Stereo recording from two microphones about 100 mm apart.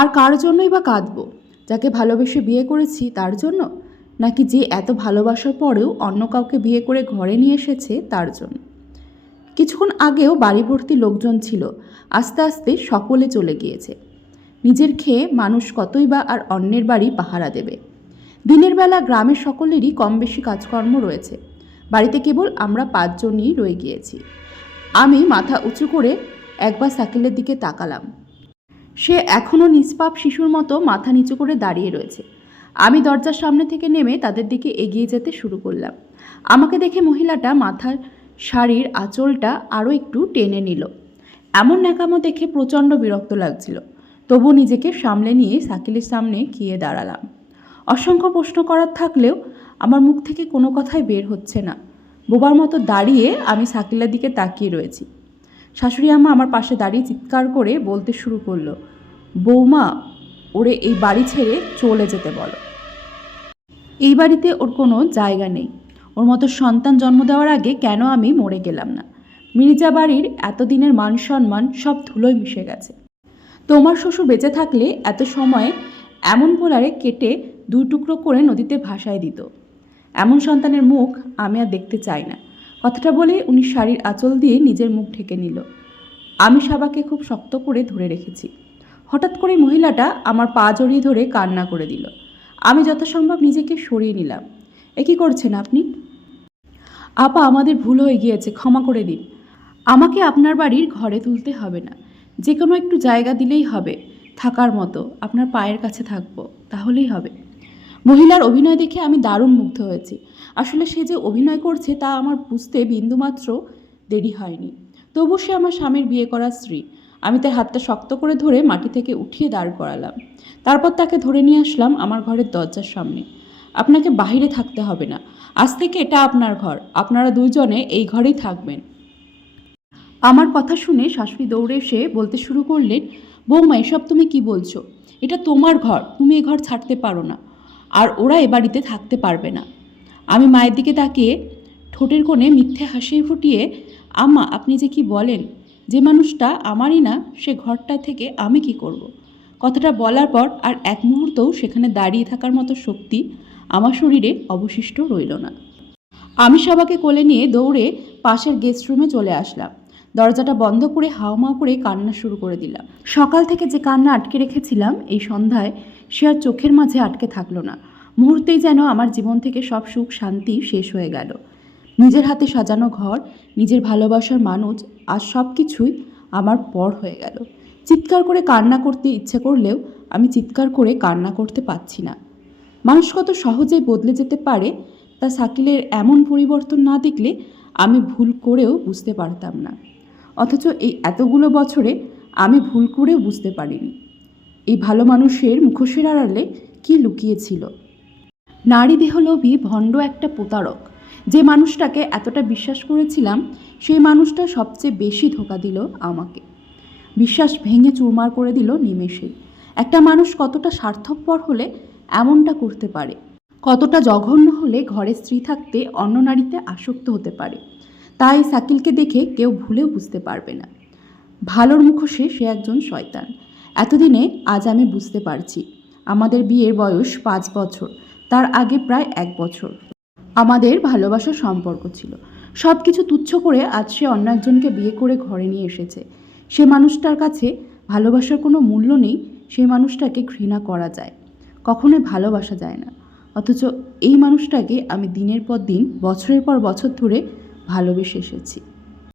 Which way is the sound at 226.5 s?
35° left (ahead or behind).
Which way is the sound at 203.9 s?
30° left (ahead or behind).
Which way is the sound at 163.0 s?
20° left (ahead or behind).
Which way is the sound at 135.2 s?
80° left.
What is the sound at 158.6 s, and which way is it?
A woman's voice, 40° left (ahead or behind).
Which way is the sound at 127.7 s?
55° left (ahead or behind).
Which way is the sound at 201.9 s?
25° left (ahead or behind).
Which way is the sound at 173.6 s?
55° left (ahead or behind).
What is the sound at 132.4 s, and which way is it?
A woman's voice, 35° left (ahead or behind).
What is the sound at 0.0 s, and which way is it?
A woman's voice, 40° left (ahead or behind).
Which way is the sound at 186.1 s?
35° left (ahead or behind).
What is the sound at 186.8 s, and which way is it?
A woman's voice, 50° left (ahead or behind).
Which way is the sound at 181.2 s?
40° left (ahead or behind).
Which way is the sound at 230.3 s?
30° left (ahead or behind).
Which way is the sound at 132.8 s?
65° left (ahead or behind).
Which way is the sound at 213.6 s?
40° left (ahead or behind).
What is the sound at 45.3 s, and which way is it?
A woman's voice, 25° left (ahead or behind).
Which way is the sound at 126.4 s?
50° left (ahead or behind).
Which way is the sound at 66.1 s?
5° left (ahead or behind).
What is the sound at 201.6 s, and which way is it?
A woman's voice, 10° left (ahead or behind).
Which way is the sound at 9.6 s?
25° left (ahead or behind).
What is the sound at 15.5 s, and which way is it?
A woman's voice, 20° left (ahead or behind).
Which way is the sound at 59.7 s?
30° left (ahead or behind).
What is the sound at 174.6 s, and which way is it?
A woman's voice, 25° left (ahead or behind).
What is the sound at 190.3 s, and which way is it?
A woman's voice, 25° left (ahead or behind).